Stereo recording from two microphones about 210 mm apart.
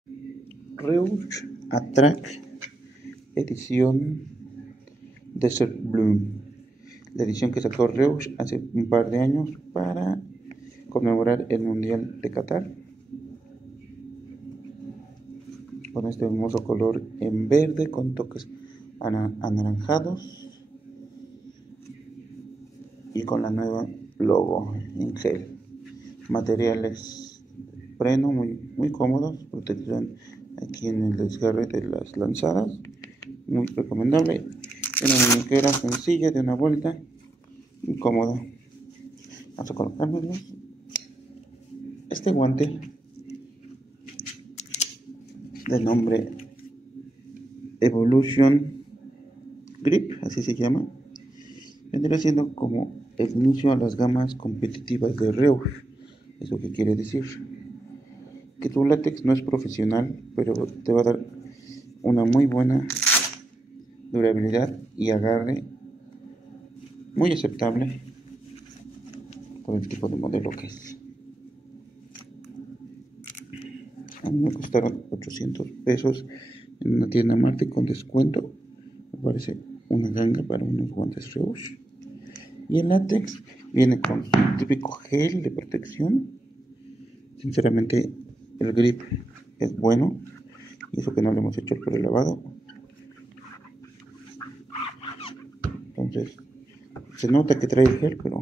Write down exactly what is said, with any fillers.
Reusch-Attrack edición Desert Bloom, la edición que sacó Reusch hace un par de años para conmemorar el Mundial de Qatar, con este hermoso color en verde con toques anaranjados y con la nueva logo en gel. Materiales Preno muy, muy cómodos, protección aquí en el desgarre de las lanzadas, muy recomendable. Una muñequera sencilla de una vuelta, muy cómoda. Vamos a colocármelo. Este guante de nombre Evolution Grip, así se llama, vendrá siendo como el inicio a las gamas competitivas de Reusch. ¿Eso qué quiere decir? Que tu látex no es profesional, pero te va a dar una muy buena durabilidad y agarre muy aceptable por el tipo de modelo que es. A mí me costaron ochocientos pesos en una tienda Marte con descuento. Me parece una ganga para unos guantes Reusch. Y el látex viene con su típico gel de protección. Sinceramente el grip es bueno, y eso que no le hemos hecho el prelavado. Entonces se nota que trae el gel, pero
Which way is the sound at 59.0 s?
15° left (ahead or behind).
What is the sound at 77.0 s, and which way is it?
Speech, 45° left (ahead or behind).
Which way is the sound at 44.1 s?
35° left (ahead or behind).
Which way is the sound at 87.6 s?
30° left (ahead or behind).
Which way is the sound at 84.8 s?
20° left (ahead or behind).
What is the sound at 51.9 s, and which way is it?
A man's voice, 20° left (ahead or behind).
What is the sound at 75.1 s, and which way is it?
Speech, 20° left (ahead or behind).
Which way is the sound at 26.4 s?
20° left (ahead or behind).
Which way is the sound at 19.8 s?
20° left (ahead or behind).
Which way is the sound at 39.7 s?
20° left (ahead or behind).